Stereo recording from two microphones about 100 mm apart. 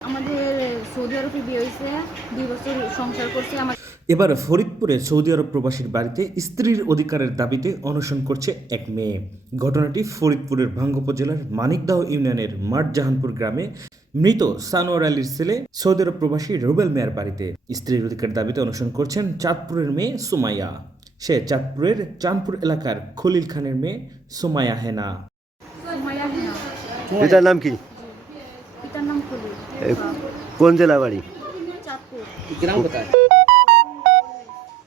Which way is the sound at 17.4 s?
40° right (ahead or behind).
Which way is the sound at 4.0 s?
30° right (ahead or behind).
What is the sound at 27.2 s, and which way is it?
Speech, centre (ahead or behind).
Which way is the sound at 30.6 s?
5° right (ahead or behind).